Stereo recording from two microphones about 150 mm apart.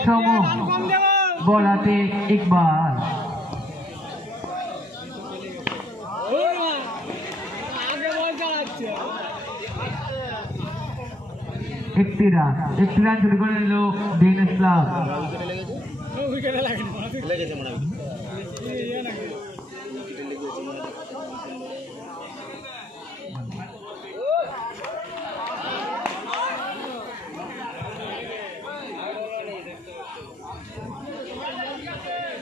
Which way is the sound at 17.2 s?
50° right (ahead or behind).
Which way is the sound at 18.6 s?
65° right (ahead or behind).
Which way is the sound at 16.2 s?
65° right (ahead or behind).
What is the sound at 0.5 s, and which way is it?
Speech, 90° right.